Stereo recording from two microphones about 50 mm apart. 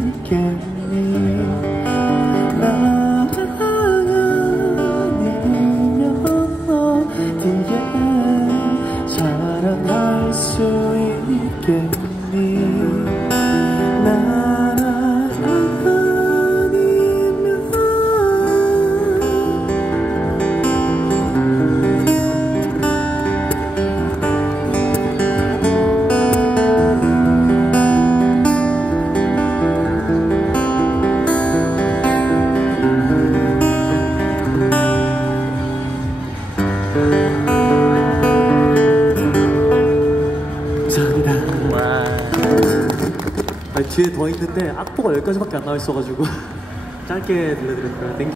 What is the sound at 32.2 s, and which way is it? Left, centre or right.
Music, left.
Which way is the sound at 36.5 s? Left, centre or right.
Left.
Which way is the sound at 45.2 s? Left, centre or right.
Centre.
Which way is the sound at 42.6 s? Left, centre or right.
Centre.